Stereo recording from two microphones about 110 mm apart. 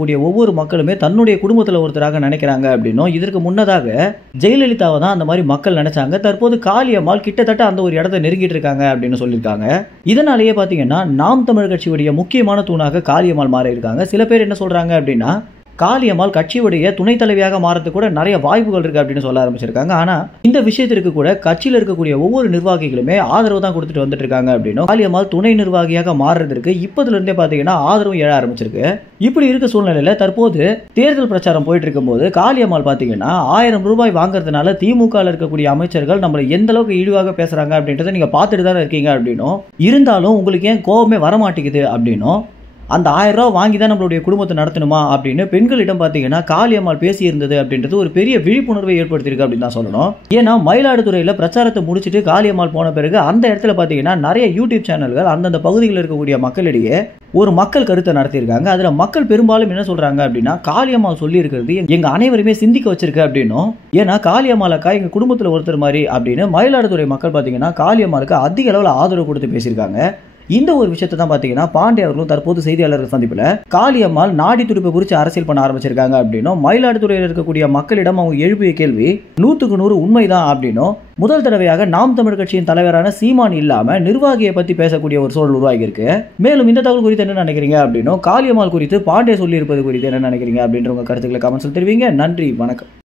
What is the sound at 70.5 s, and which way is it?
Speech, 20° left (ahead or behind).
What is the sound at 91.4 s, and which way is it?
Speech, 25° left (ahead or behind).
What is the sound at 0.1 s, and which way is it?
Speech, 15° left (ahead or behind).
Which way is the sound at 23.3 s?
15° left (ahead or behind).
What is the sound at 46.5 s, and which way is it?
A woman's voice, 15° left (ahead or behind).